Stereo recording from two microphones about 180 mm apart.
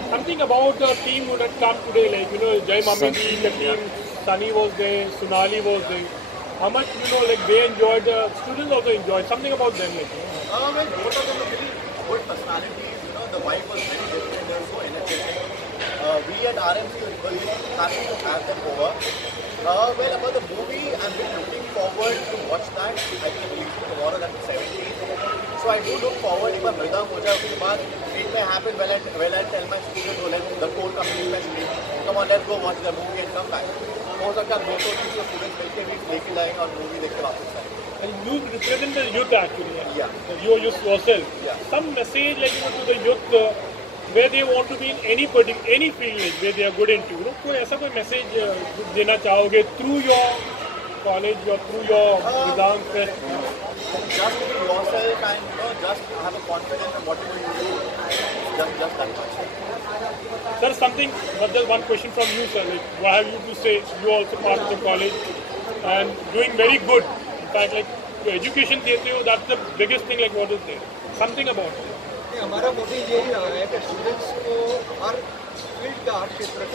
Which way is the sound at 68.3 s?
50° left (ahead or behind).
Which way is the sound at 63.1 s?
45° left (ahead or behind).